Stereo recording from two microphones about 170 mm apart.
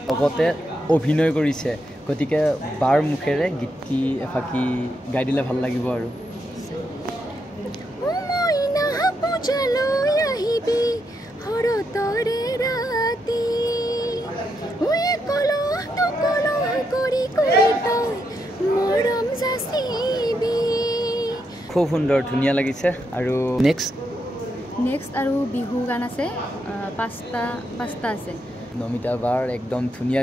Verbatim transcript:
লগতে অভিনয় কৰিছে গতিকে বাৰ মুখেৰে গীতটি এফাকি গাই দিলে ভাল লাগিব আৰু খুব সুন্দৰ ধুনীয়া লাগিছে আৰু নেক্সট নেক্সট আৰু বিহু গান আছে পাঁচটা পাঁচটা আছে নমিতা বাৰ একদম ধুনীয়া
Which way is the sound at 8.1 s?
25° left (ahead or behind).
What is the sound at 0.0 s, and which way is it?
Speech, 5° left (ahead or behind).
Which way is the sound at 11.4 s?
20° left (ahead or behind).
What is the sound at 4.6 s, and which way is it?
Speech, 10° left (ahead or behind).